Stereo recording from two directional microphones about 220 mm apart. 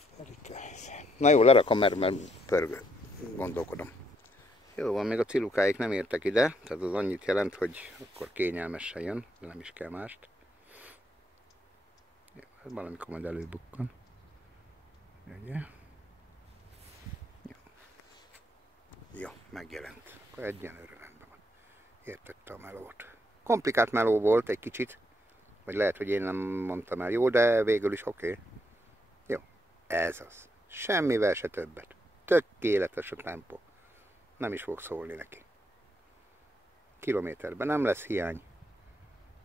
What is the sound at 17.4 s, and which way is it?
Walk, 20° left (ahead or behind).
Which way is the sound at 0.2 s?
30° left (ahead or behind).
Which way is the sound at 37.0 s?
10° right (ahead or behind).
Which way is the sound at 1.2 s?
30° left (ahead or behind).